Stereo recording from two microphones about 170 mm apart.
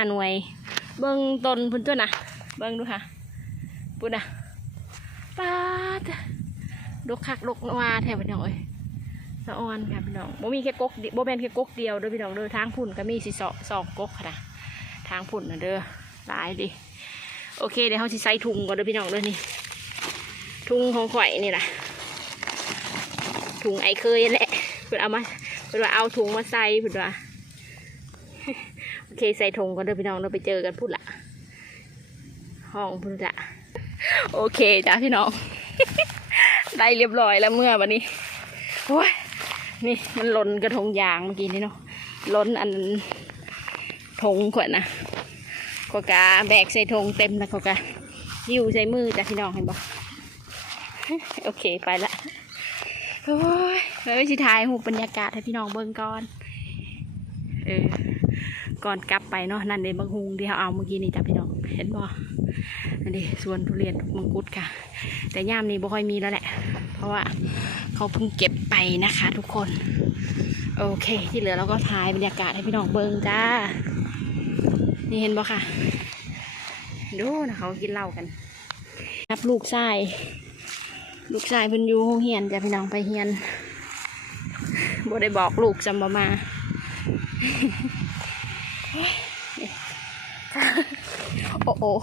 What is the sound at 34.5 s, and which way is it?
Speech, 30° left (ahead or behind).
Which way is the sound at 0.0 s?
30° left (ahead or behind).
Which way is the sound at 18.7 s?
5° right (ahead or behind).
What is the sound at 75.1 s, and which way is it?
Speech, 35° left (ahead or behind).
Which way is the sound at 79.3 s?
25° left (ahead or behind).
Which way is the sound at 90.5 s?
15° left (ahead or behind).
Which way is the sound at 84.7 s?
15° left (ahead or behind).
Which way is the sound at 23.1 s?
15° left (ahead or behind).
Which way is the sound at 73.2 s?
15° left (ahead or behind).